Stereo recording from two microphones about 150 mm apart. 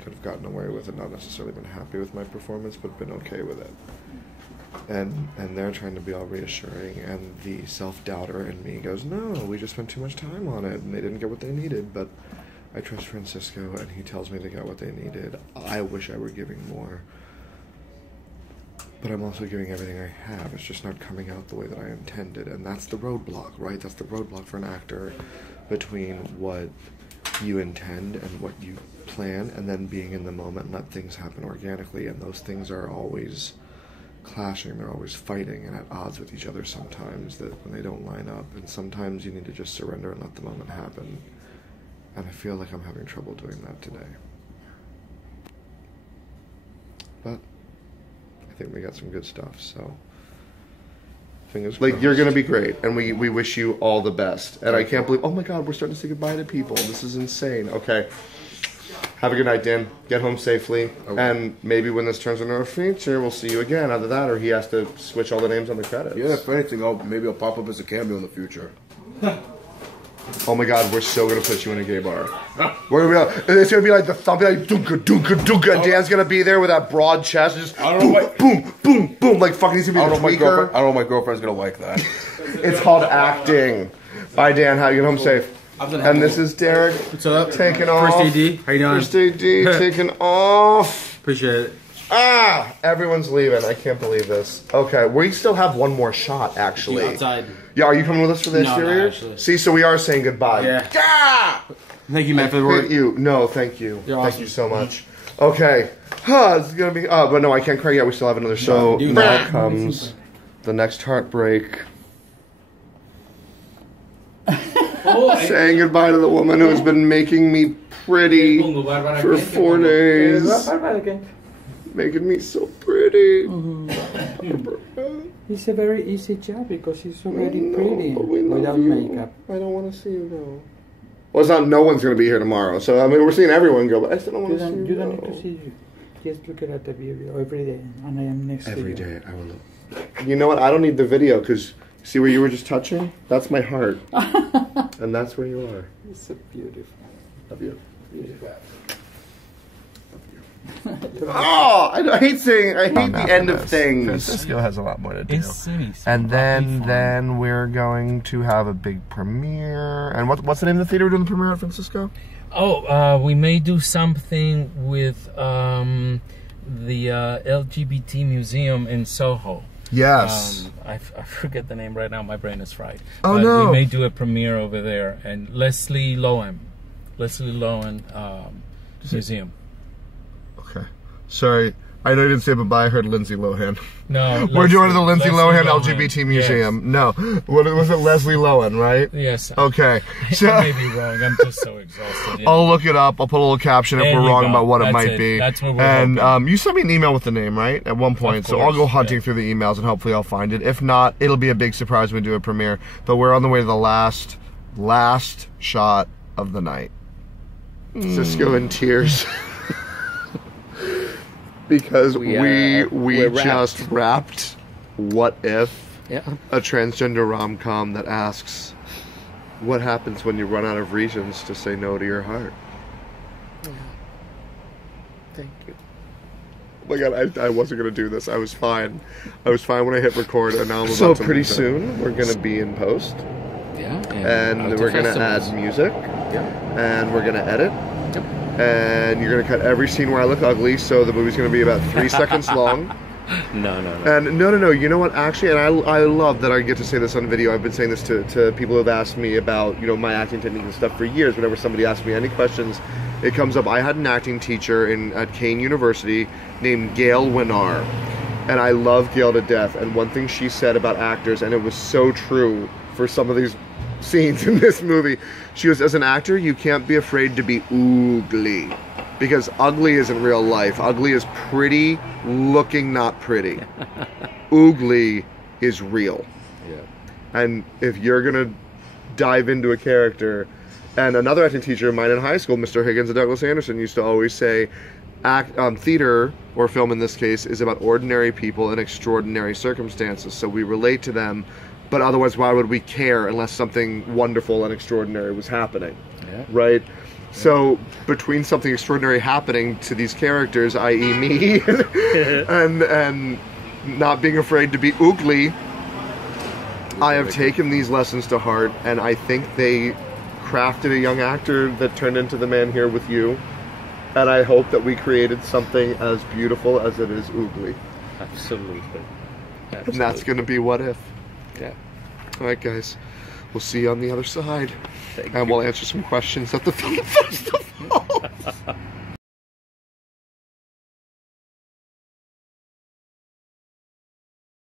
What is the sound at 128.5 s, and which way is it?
Speech, 20° right (ahead or behind).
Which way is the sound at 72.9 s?
10° left (ahead or behind).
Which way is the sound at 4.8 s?
10° right (ahead or behind).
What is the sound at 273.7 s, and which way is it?
Speech, 25° right (ahead or behind).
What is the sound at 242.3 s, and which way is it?
Speech, 25° right (ahead or behind).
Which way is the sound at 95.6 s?
10° left (ahead or behind).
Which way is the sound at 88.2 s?
10° right (ahead or behind).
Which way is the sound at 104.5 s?
15° left (ahead or behind).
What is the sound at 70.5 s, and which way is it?
Speech, 5° left (ahead or behind).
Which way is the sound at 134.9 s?
15° right (ahead or behind).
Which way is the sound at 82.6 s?
15° left (ahead or behind).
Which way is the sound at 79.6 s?
25° left (ahead or behind).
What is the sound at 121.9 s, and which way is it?
Speech, 10° left (ahead or behind).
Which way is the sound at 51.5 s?
5° right (ahead or behind).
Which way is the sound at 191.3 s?
Centre (ahead or behind).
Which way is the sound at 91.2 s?
15° right (ahead or behind).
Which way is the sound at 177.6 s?
25° right (ahead or behind).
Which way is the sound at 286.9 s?
Centre (ahead or behind).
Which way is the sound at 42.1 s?
10° right (ahead or behind).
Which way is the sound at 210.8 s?
10° right (ahead or behind).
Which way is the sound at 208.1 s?
Centre (ahead or behind).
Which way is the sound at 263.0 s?
Centre (ahead or behind).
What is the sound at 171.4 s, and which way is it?
Speech, 20° right (ahead or behind).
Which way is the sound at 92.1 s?
10° left (ahead or behind).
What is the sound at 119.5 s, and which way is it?
Speech, 5° left (ahead or behind).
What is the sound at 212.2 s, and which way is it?
Speech, 25° right (ahead or behind).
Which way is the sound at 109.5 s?
15° right (ahead or behind).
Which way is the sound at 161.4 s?
25° left (ahead or behind).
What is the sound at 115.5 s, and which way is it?
Speech, 5° right (ahead or behind).